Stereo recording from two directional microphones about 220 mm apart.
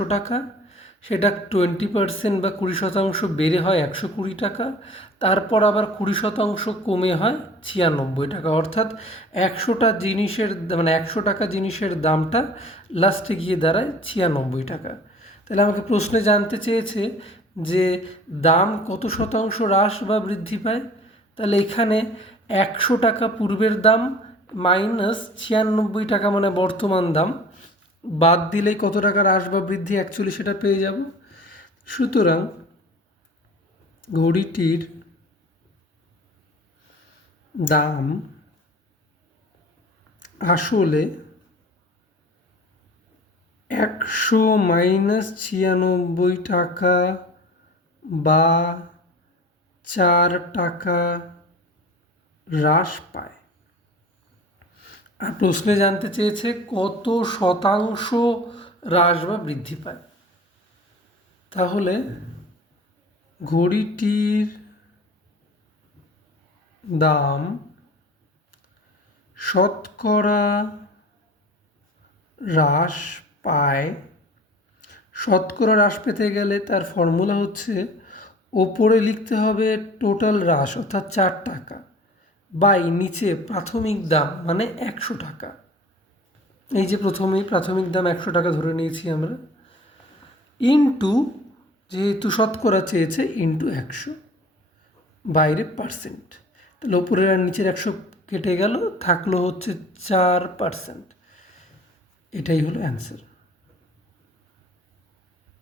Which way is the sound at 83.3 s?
30° left (ahead or behind).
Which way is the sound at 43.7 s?
35° left (ahead or behind).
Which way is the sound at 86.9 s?
25° left (ahead or behind).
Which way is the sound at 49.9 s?
35° left (ahead or behind).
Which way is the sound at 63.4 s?
40° left (ahead or behind).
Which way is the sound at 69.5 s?
40° left (ahead or behind).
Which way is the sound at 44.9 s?
35° left (ahead or behind).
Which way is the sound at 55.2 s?
35° left (ahead or behind).